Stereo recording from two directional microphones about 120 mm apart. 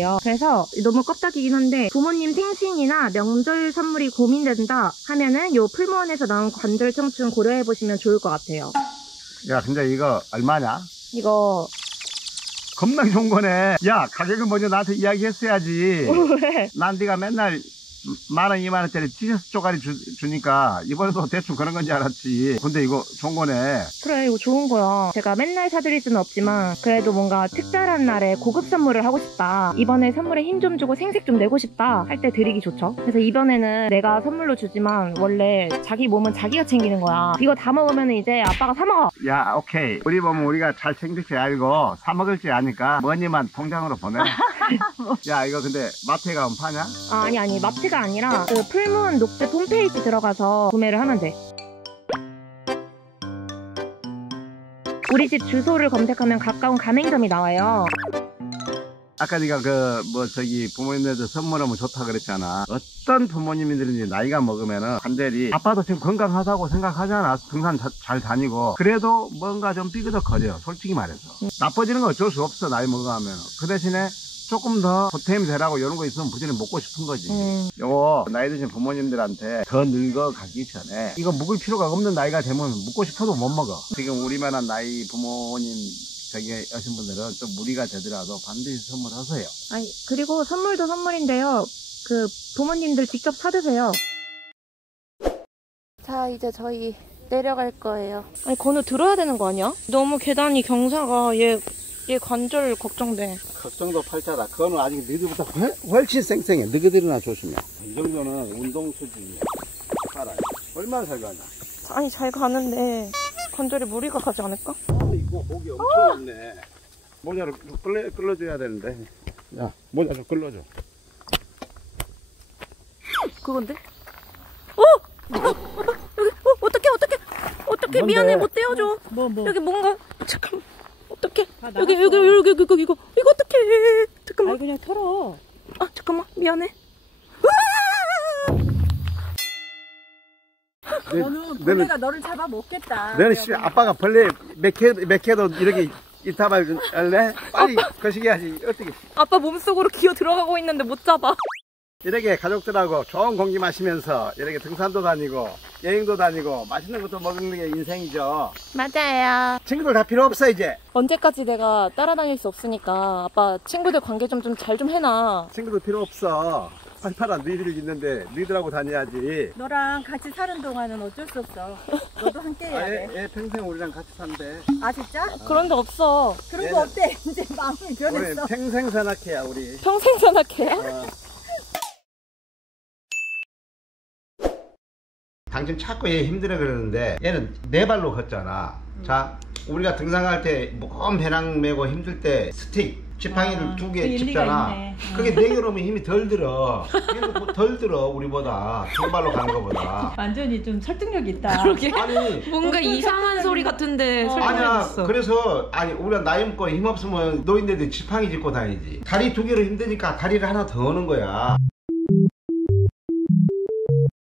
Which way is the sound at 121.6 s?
Centre (ahead or behind).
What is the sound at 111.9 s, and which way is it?
Speech, 20° left (ahead or behind).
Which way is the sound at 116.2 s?
10° left (ahead or behind).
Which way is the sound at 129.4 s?
10° left (ahead or behind).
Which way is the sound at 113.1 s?
Centre (ahead or behind).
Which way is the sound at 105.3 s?
30° right (ahead or behind).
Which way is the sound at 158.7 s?
Centre (ahead or behind).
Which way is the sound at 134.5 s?
40° left (ahead or behind).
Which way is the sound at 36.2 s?
30° left (ahead or behind).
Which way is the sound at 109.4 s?
Centre (ahead or behind).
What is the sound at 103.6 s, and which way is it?
Speech, 60° right (ahead or behind).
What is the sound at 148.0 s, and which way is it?
Speech, 5° left (ahead or behind).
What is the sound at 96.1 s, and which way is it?
Speech, 25° right (ahead or behind).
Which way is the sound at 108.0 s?
60° right (ahead or behind).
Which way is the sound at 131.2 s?
50° left (ahead or behind).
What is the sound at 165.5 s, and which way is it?
Speech, 25° right (ahead or behind).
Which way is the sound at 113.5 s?
15° left (ahead or behind).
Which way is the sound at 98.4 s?
10° right (ahead or behind).